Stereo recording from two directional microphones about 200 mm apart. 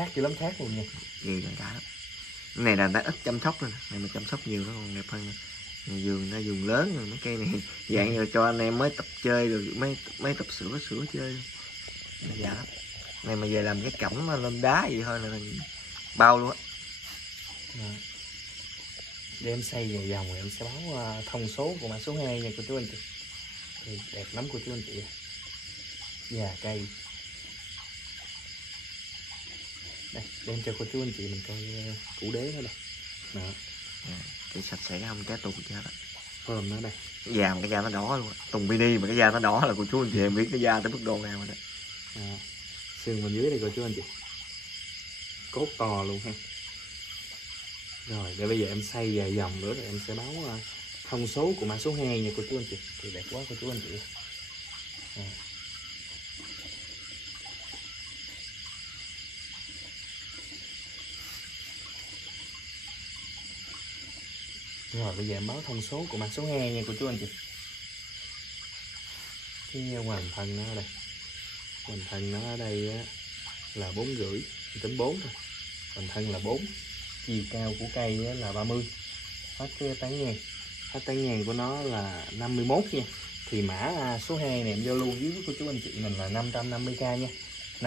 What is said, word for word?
Thác dữ lắm, thác luôn nha. Nhiều dàn cả lắm. Cái này là ta ít chăm sóc rồi, này mà chăm sóc nhiều nó còn đẹp hơn. Vườn nó vườn lớn rồi, mấy cây này dạng rồi cho anh em mới tập chơi rồi, mới mới tập sửa sửa chơi. Dạ. Này mà về làm cái cẩm lên đá gì thôi là bao luôn á. Để em xây vòng vòng rồi em sẽ báo thông số của mã số hai nha cô chú anh chị. Thì đẹp lắm cô chú anh chị. Già cây. Đây, đem cho cô chú anh chị mình coi củ đế đó đây. Đó. À, cái sạch sẽ không trái tùng chứ hết á. Phơm nữa đây. Già mà cái da nó đỏ luôn. Tùng mini mà cái da nó đỏ là cô chú anh chị em biết cái da tới mức độ nào rồi đó. À, xương bên dưới đây cô chú anh chị. Cốt to luôn ha. Rồi, để bây giờ em xây vài vòng nữa rồi em sẽ báo uh, thông số của mã số hai nha cô chú anh chị. Thì đẹp quá cô chú anh chị. À. Rồi bây giờ em báo thông số của mã số hai nha cô chú anh chị. Cái hoàn thân nó ở đây. Hoàn thân nó ở đây á, là bốn rưỡi, tính bốn thôi. Hoàn thân là bốn. Chiều cao của cây á, là ba mươi. Hết cái tán ngang. Hết tán ngang của nó là năm mươi mốt nha. Thì mã số hai này em vô luôn với cô chú anh chị mình là năm trăm năm mươi k nha.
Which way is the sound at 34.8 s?
10° right (ahead or behind).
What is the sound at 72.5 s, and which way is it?
Speech, 10° left (ahead or behind).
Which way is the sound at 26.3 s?
15° left (ahead or behind).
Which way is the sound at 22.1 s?
10° left (ahead or behind).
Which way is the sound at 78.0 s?
Centre (ahead or behind).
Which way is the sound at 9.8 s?
10° right (ahead or behind).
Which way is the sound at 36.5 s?
10° left (ahead or behind).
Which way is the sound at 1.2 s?
15° right (ahead or behind).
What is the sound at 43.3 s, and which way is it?
Speech, 15° left (ahead or behind).